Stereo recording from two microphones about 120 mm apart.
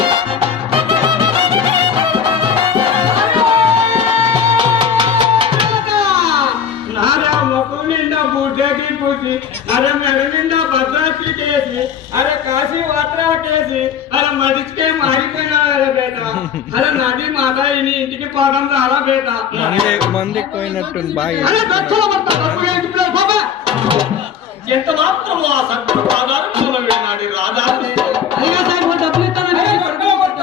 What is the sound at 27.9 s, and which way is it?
Music, 45° right (ahead or behind).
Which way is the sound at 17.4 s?
50° right (ahead or behind).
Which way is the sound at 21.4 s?
55° right (ahead or behind).